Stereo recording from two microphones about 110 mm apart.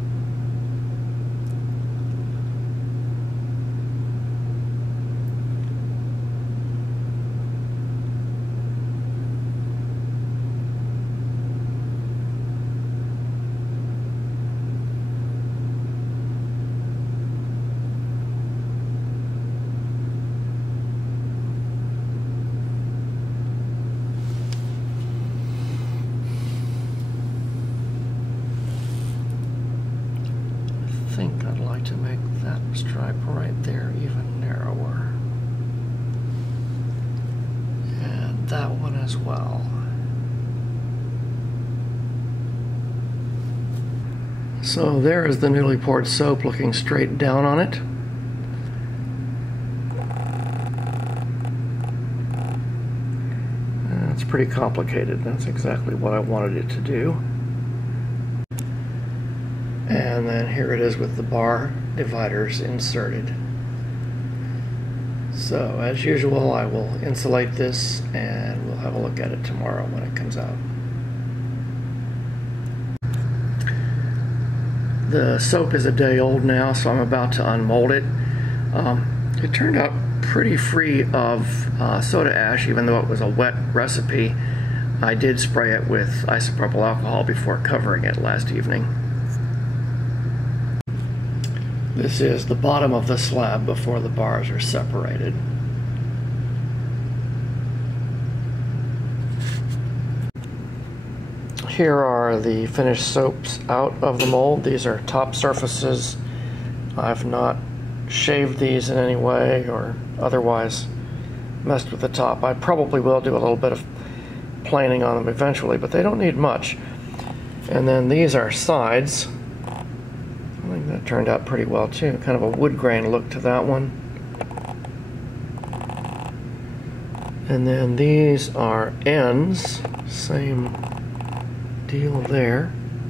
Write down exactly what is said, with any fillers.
To make that stripe right there even narrower, and that one as well. So there is the newly poured soap looking straight down on it. That's pretty complicated. That's exactly what I wanted it to do. And then here it is with the bar dividers inserted. So as usual, I will insulate this and we'll have a look at it tomorrow when it comes out. The soap is a day old now, so I'm about to unmold it. Um, it turned out pretty free of uh, soda ash, even though it was a wet recipe. I did spray it with isopropyl alcohol before covering it last evening. This is the bottom of the slab before the bars are separated. Here are the finished soaps out of the mold. These are top surfaces. I've not shaved these in any way or otherwise messed with the top. I probably will do a little bit of planing on them eventually, but they don't need much. And then these are sides. I think that turned out pretty well too. Kind of a wood grain look to that one. And then these are ends. Same deal there.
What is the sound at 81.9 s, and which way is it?
Speech, 15° left (ahead or behind).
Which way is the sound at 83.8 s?
10° left (ahead or behind).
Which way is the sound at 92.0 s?
30° left (ahead or behind).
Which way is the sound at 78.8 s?
15° left (ahead or behind).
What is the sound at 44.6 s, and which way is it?
Speech, centre (ahead or behind).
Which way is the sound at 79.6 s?
40° left (ahead or behind).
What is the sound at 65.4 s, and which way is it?
Speech, 5° right (ahead or behind).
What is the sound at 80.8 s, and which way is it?
Speech, 40° left (ahead or behind).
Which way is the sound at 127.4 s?
Centre (ahead or behind).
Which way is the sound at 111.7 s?
Centre (ahead or behind).